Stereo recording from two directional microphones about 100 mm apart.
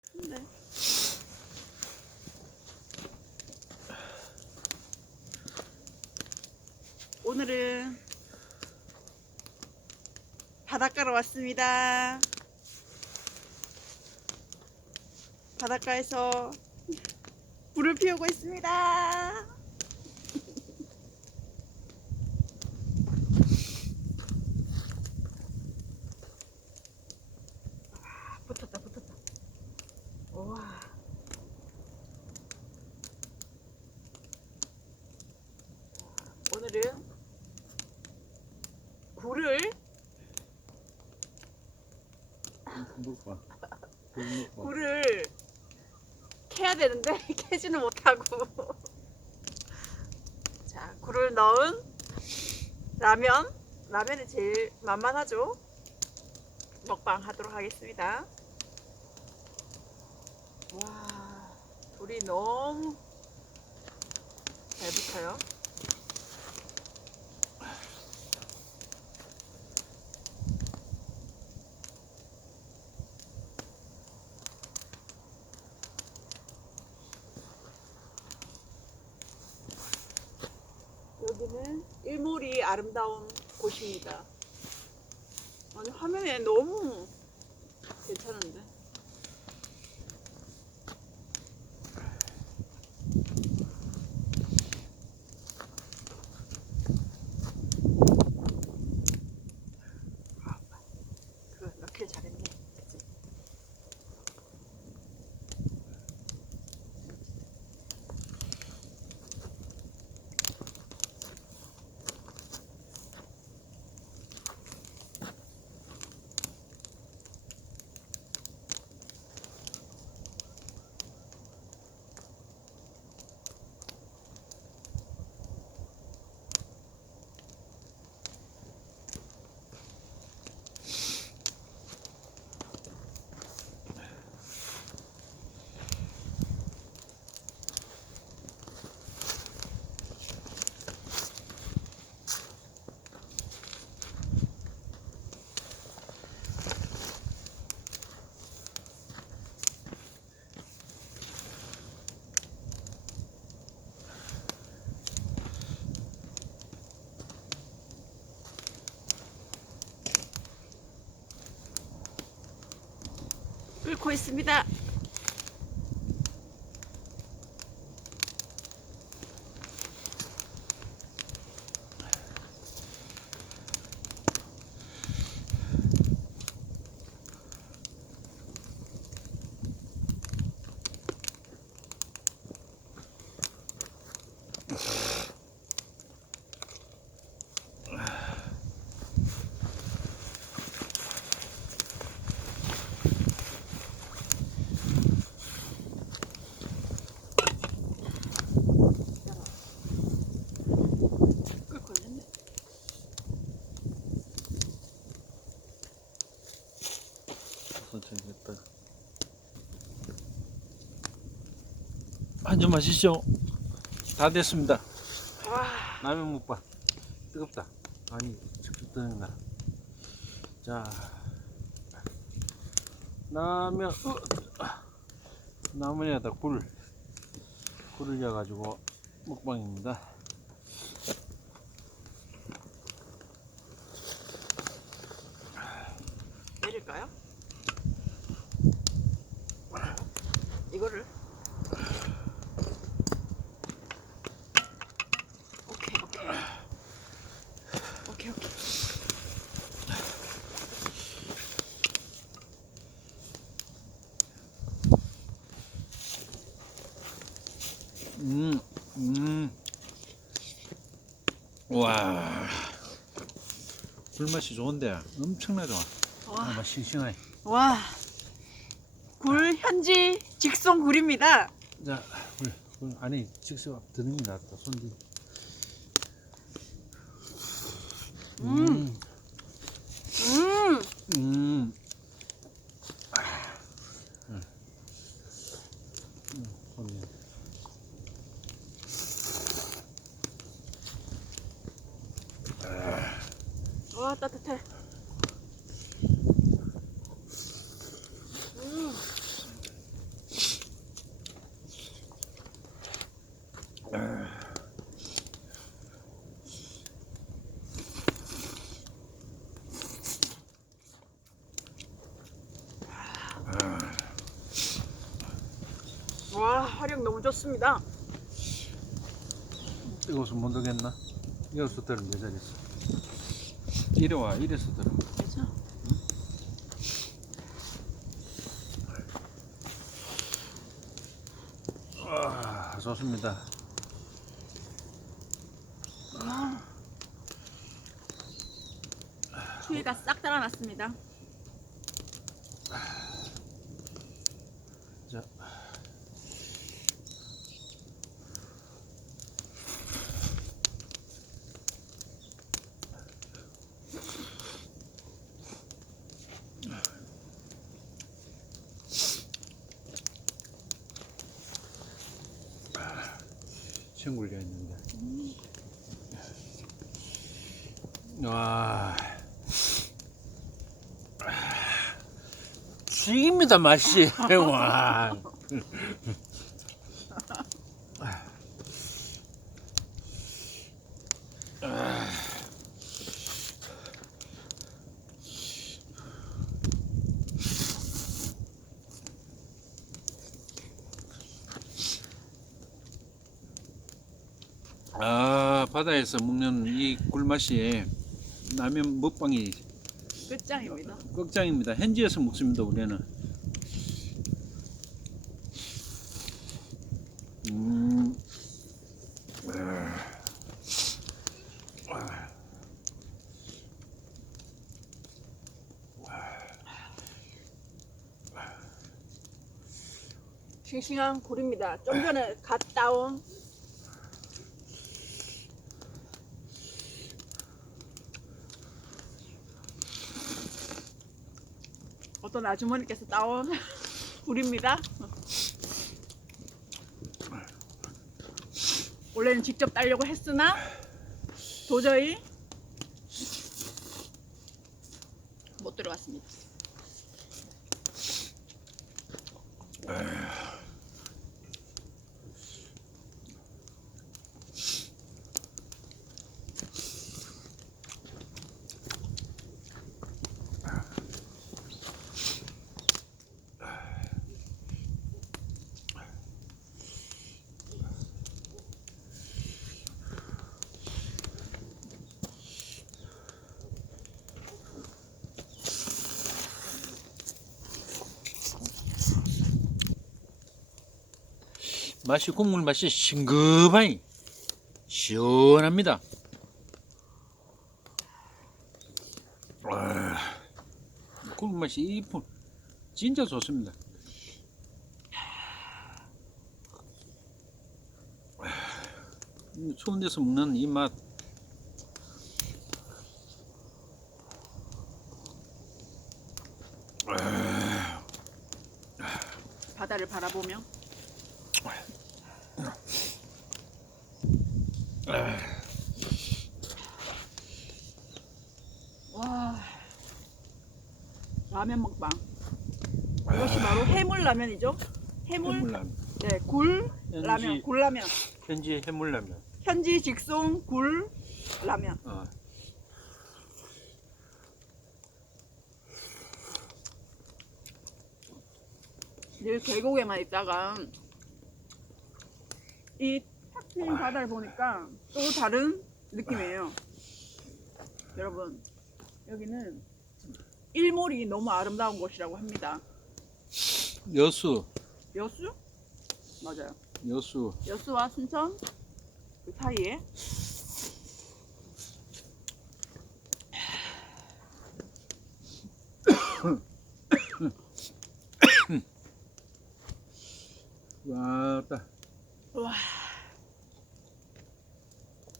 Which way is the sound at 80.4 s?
45° left (ahead or behind).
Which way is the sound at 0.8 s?
Centre (ahead or behind).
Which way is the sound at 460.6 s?
Centre (ahead or behind).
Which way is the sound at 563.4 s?
10° right (ahead or behind).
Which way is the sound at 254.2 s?
25° left (ahead or behind).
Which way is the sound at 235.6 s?
15° left (ahead or behind).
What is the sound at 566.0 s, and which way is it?
Cough, 5° right (ahead or behind).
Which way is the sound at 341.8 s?
25° left (ahead or behind).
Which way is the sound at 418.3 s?
20° left (ahead or behind).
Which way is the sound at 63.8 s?
25° left (ahead or behind).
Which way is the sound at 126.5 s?
30° left (ahead or behind).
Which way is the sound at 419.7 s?
25° left (ahead or behind).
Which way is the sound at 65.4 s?
25° left (ahead or behind).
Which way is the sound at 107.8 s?
30° left (ahead or behind).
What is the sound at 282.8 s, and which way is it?
Dog, 25° left (ahead or behind).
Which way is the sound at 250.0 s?
20° left (ahead or behind).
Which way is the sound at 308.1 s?
Centre (ahead or behind).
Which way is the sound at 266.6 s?
25° left (ahead or behind).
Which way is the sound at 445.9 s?
Centre (ahead or behind).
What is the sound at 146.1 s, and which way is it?
Walk, 30° left (ahead or behind).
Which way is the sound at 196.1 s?
45° left (ahead or behind).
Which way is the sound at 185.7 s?
25° left (ahead or behind).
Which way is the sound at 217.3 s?
15° left (ahead or behind).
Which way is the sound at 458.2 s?
Centre (ahead or behind).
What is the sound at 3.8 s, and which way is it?
Sniff, 10° left (ahead or behind).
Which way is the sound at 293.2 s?
25° left (ahead or behind).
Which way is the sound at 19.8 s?
25° left (ahead or behind).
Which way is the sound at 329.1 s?
60° left (ahead or behind).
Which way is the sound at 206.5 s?
90° left.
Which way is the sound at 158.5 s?
30° left (ahead or behind).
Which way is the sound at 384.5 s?
30° left (ahead or behind).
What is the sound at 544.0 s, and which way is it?
Speech, 20° right (ahead or behind).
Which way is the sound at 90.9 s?
40° left (ahead or behind).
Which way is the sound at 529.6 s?
10° right (ahead or behind).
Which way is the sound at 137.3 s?
25° left (ahead or behind).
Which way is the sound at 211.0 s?
45° left (ahead or behind).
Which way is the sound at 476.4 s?
20° right (ahead or behind).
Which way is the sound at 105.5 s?
25° left (ahead or behind).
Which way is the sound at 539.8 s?
20° right (ahead or behind).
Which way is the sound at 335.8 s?
25° left (ahead or behind).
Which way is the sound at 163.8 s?
Centre (ahead or behind).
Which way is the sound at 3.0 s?
80° left.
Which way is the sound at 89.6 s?
30° left (ahead or behind).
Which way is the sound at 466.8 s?
20° left (ahead or behind).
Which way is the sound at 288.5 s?
30° left (ahead or behind).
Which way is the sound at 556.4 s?
5° right (ahead or behind).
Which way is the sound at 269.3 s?
10° left (ahead or behind).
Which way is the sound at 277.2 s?
30° left (ahead or behind).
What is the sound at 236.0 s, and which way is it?
Horse, 35° left (ahead or behind).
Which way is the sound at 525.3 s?
20° right (ahead or behind).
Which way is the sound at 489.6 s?
5° right (ahead or behind).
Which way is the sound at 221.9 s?
25° left (ahead or behind).